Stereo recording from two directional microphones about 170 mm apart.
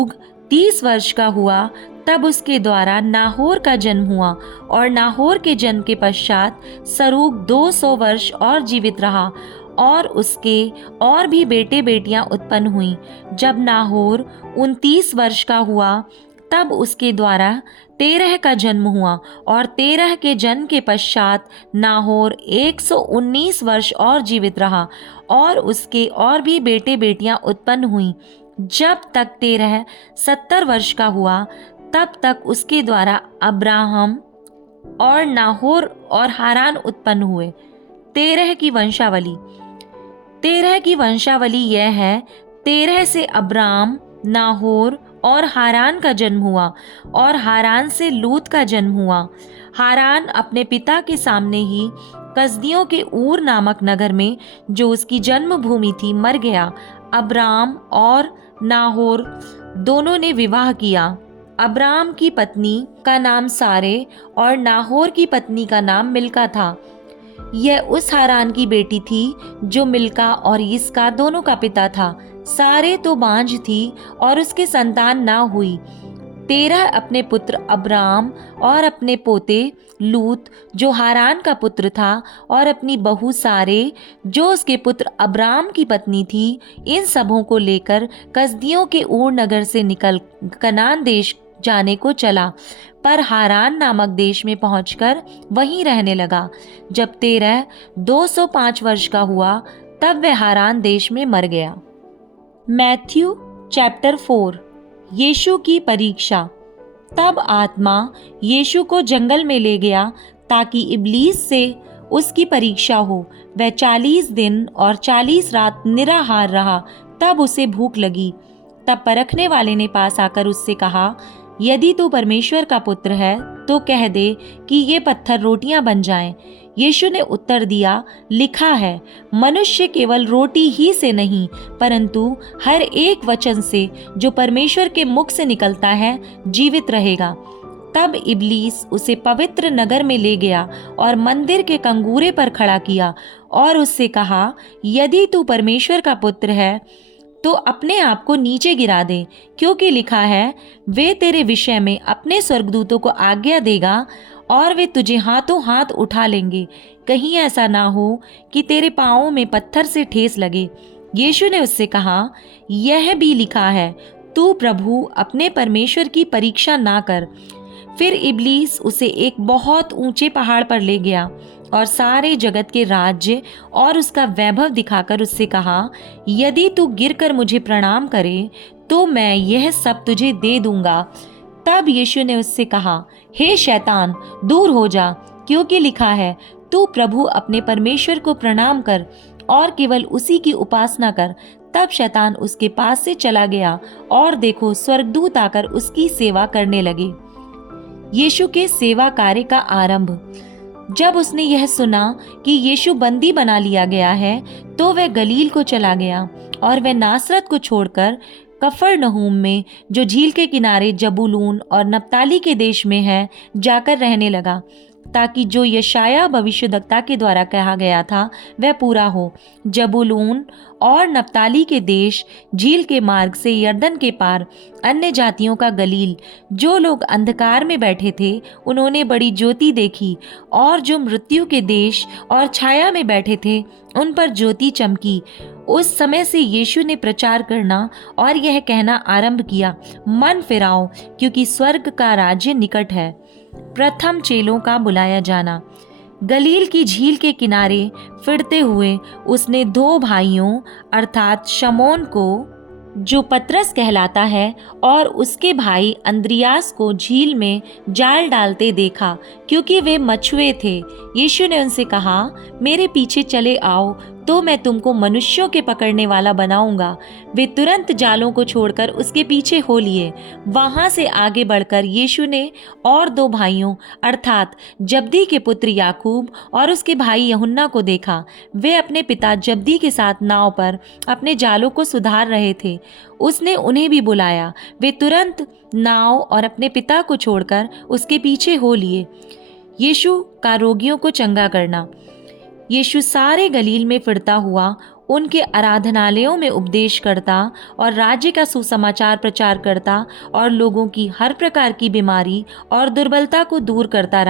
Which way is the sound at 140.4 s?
50° right (ahead or behind).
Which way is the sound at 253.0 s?
40° right (ahead or behind).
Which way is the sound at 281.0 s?
55° right (ahead or behind).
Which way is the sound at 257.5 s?
45° right (ahead or behind).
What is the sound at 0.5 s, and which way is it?
A woman's voice, 60° right (ahead or behind).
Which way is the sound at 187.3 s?
45° right (ahead or behind).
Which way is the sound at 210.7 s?
50° right (ahead or behind).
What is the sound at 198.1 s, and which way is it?
A woman's voice, 50° right (ahead or behind).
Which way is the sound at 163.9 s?
60° right (ahead or behind).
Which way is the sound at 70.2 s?
55° right (ahead or behind).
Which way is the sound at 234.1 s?
60° right (ahead or behind).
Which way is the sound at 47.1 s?
70° right (ahead or behind).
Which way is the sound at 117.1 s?
45° right (ahead or behind).